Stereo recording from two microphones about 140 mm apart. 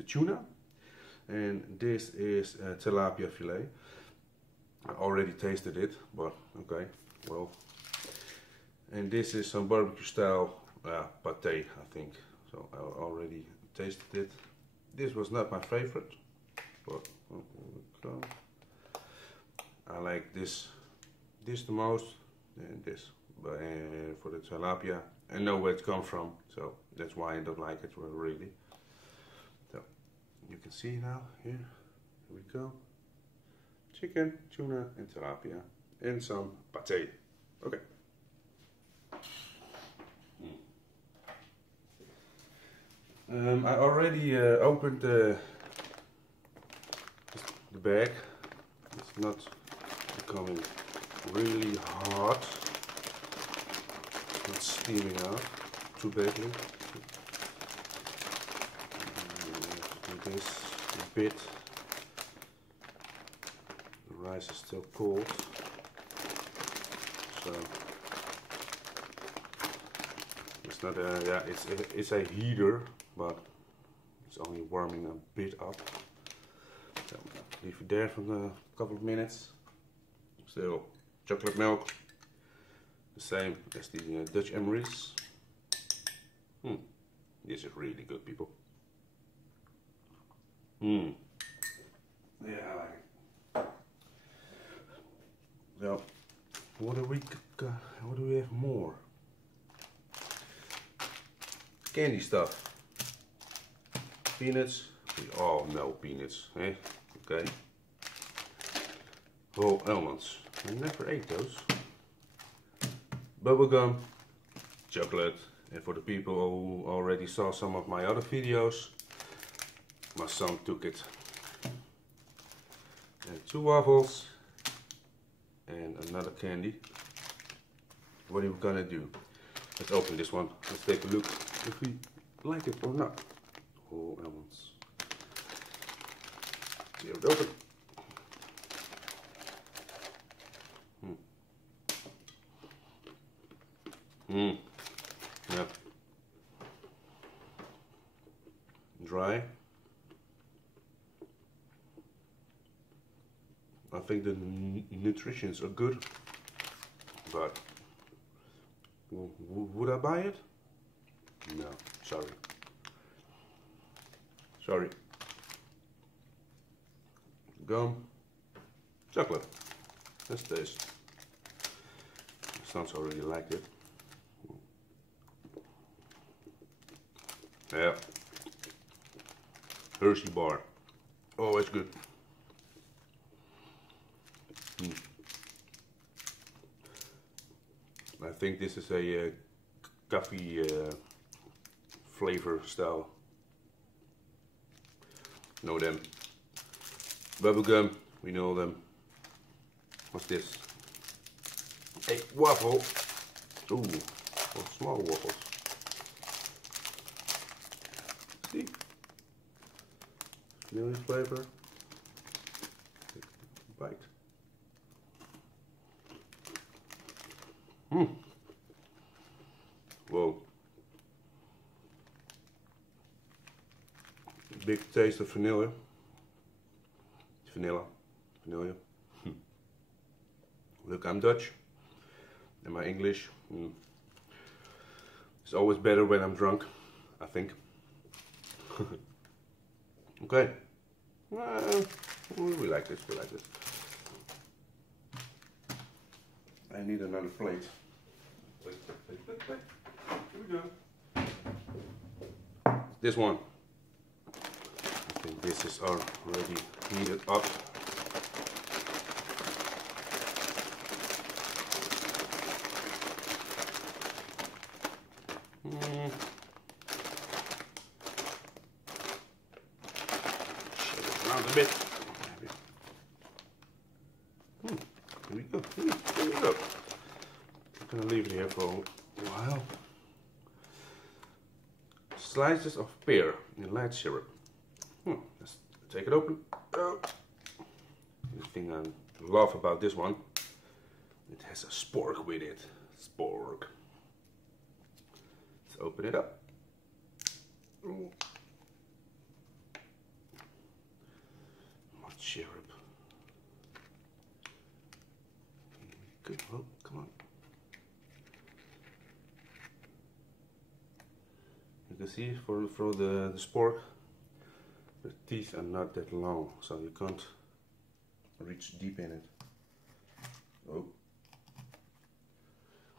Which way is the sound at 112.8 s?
10° right (ahead or behind).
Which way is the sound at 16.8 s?
Centre (ahead or behind).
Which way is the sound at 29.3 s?
Centre (ahead or behind).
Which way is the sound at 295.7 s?
10° right (ahead or behind).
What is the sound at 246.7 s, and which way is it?
Speech, 10° left (ahead or behind).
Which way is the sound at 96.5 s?
Centre (ahead or behind).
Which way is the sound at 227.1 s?
Centre (ahead or behind).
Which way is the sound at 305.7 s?
5° left (ahead or behind).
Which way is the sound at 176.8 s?
5° right (ahead or behind).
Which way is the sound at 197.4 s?
Centre (ahead or behind).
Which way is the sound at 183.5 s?
Centre (ahead or behind).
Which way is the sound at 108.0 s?
Centre (ahead or behind).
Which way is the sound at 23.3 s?
Centre (ahead or behind).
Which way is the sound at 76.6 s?
10° right (ahead or behind).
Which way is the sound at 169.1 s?
5° right (ahead or behind).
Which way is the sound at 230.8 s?
Centre (ahead or behind).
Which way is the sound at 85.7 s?
Centre (ahead or behind).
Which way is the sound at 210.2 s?
15° right (ahead or behind).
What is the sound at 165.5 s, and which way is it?
Typewriter, 5° left (ahead or behind).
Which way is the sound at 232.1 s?
Centre (ahead or behind).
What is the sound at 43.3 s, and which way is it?
Speech, 75° right (ahead or behind).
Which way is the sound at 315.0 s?
10° right (ahead or behind).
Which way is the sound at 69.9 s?
10° left (ahead or behind).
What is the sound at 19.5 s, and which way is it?
Speech, 5° right (ahead or behind).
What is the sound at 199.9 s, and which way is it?
Crumpling, 5° right (ahead or behind).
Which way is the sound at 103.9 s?
10° right (ahead or behind).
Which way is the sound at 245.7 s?
20° right (ahead or behind).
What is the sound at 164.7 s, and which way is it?
Speech, 10° right (ahead or behind).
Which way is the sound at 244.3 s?
25° right (ahead or behind).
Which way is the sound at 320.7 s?
20° left (ahead or behind).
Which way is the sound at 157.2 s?
5° left (ahead or behind).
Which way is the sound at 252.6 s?
5° left (ahead or behind).